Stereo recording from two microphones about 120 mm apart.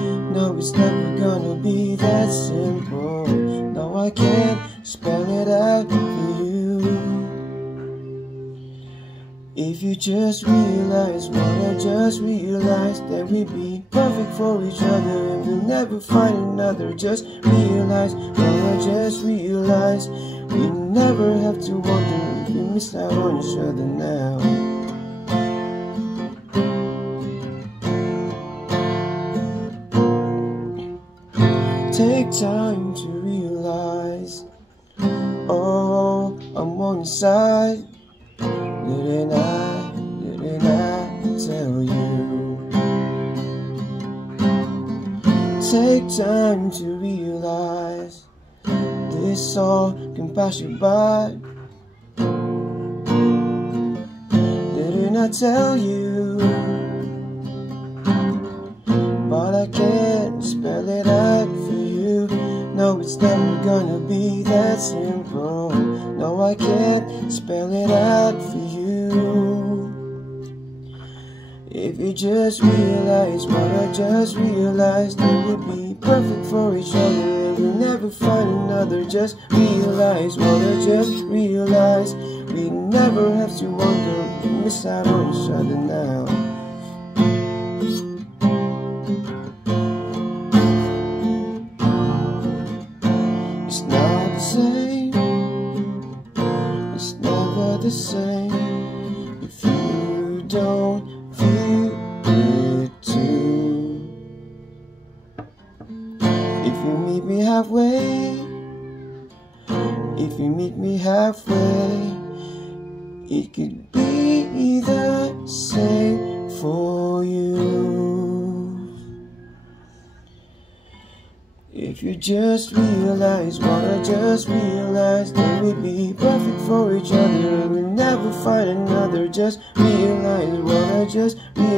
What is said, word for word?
No, it's never gonna be that simple. No, I can't spell it out for you. If you just realize what I just realized, that we'd be perfect for each other and we'll never find another. Just realize what I just realized. We never have to wonder if we miss out on each other now. Take time to realize, oh, I'm on your side. Didn't I, didn't I tell you? Take time to realize this all can pass you by. Didn't I tell you? But I can't spell it out for you. No, it's never gonna be that simple. No, I can't spell it out for you. If you just realize what I just realized, that we'd be perfect for each other and we'll never find another. Just realize what I just realized. We never have to wonder if we miss out on each other now. It's not the same, it's never the same if you don't feel it too. If you meet me halfway, if you meet me halfway, it could be the same for you. If you just realize what I just realized, then we'd be perfect for each other and we'll never find another. Just realize what I just realized.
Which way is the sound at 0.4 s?
35° left (ahead or behind).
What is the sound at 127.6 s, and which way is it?
Music, 30° left (ahead or behind).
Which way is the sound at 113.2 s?
40° left (ahead or behind).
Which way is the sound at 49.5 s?
30° left (ahead or behind).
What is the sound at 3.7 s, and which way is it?
Music, 40° left (ahead or behind).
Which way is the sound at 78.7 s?
30° left (ahead or behind).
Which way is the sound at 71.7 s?
40° left (ahead or behind).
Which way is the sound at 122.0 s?
90° left.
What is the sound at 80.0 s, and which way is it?
Music, 40° left (ahead or behind).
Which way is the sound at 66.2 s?
35° left (ahead or behind).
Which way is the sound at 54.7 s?
35° left (ahead or behind).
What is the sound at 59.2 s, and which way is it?
Music, 40° left (ahead or behind).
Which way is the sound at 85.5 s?
30° left (ahead or behind).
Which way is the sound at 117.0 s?
35° left (ahead or behind).